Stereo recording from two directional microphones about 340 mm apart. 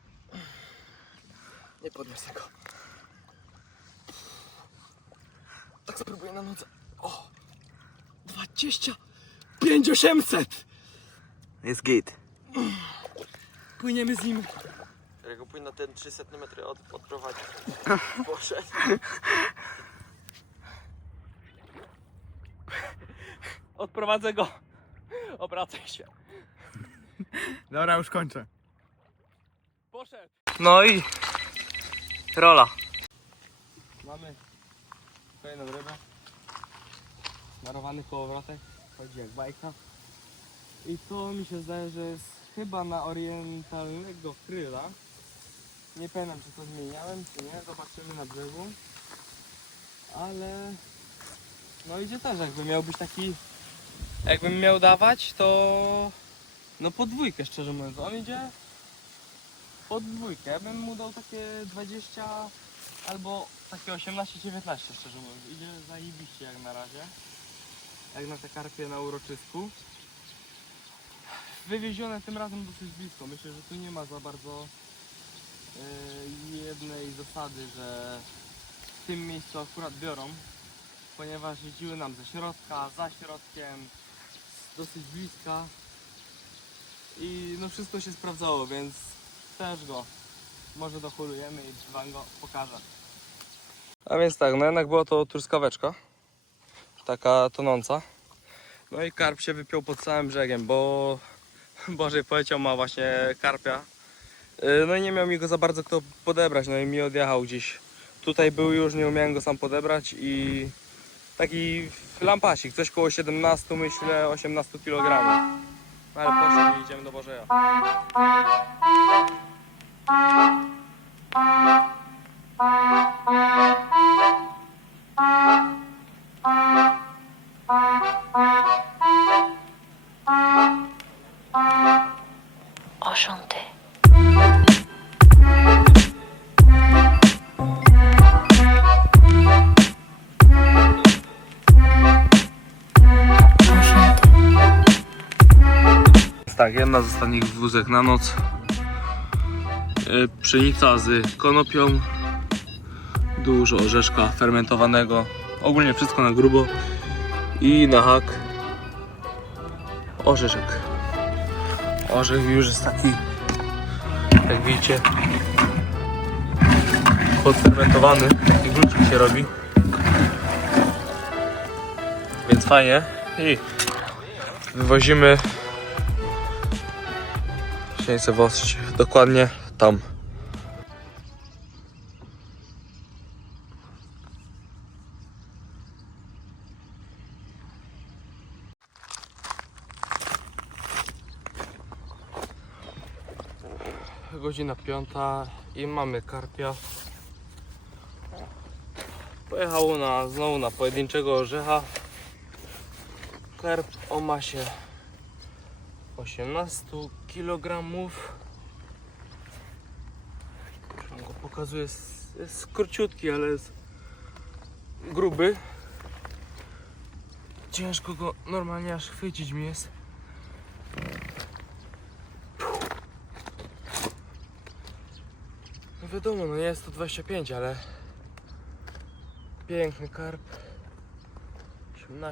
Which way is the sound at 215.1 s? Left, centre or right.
Centre.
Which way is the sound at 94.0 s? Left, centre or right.
Centre.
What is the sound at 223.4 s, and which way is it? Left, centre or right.
Biting, centre.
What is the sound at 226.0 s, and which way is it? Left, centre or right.
Speech, centre.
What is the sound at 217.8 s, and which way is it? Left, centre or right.
Speech, centre.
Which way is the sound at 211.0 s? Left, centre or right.
Centre.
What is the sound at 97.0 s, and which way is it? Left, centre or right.
Speech, centre.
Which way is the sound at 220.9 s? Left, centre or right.
Centre.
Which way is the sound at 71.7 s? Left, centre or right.
Centre.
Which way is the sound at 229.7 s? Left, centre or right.
Centre.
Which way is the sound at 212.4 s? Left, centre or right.
Centre.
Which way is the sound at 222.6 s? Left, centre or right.
Centre.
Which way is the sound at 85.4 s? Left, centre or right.
Left.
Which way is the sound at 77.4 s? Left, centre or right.
Centre.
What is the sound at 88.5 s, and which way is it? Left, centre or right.
Speech, centre.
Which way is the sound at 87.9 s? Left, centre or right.
Left.